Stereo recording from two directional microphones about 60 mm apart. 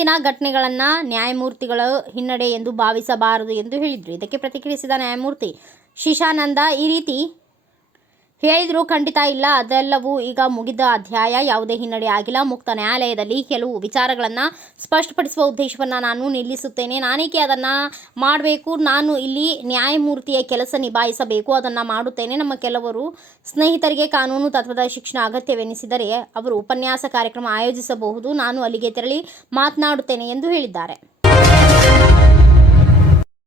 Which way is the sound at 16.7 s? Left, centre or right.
Right.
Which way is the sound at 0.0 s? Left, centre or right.
Right.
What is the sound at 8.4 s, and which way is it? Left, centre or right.
A woman's voice, right.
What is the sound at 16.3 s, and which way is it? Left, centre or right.
A woman's voice, right.